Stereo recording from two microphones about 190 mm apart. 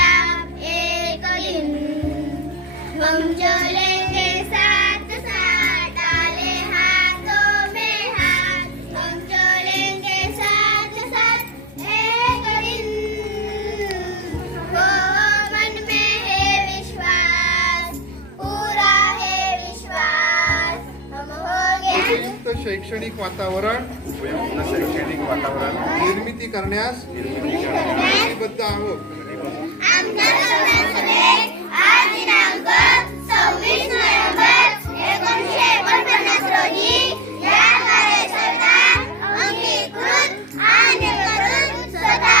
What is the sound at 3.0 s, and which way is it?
Child singing, 30° right (ahead or behind).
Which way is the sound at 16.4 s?
40° left (ahead or behind).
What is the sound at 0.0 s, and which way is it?
Child singing, 60° right (ahead or behind).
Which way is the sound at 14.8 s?
60° left (ahead or behind).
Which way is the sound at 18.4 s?
20° left (ahead or behind).